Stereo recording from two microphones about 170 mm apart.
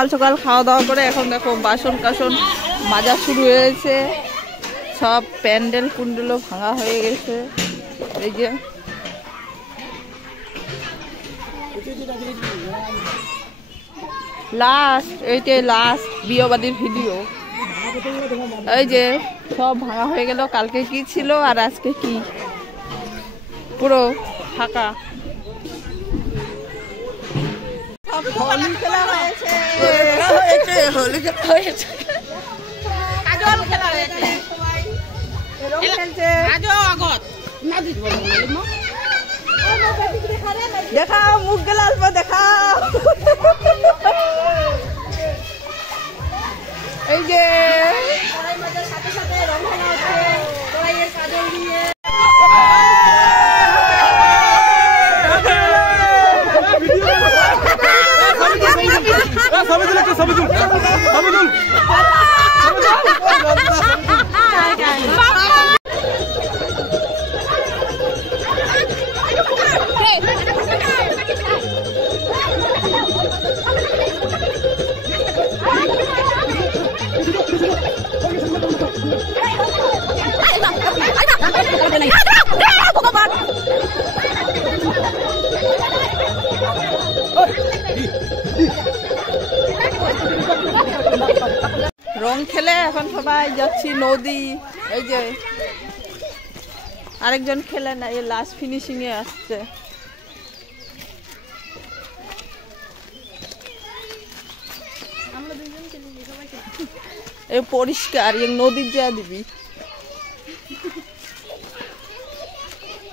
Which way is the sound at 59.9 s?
25° left (ahead or behind).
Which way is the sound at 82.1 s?
15° right (ahead or behind).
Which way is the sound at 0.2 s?
25° right (ahead or behind).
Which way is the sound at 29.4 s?
20° left (ahead or behind).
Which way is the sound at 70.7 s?
70° right (ahead or behind).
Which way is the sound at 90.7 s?
25° right (ahead or behind).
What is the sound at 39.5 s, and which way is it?
Children playing, 60° left (ahead or behind).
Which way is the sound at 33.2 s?
20° right (ahead or behind).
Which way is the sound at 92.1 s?
10° left (ahead or behind).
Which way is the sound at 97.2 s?
10° left (ahead or behind).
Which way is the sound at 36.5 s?
30° right (ahead or behind).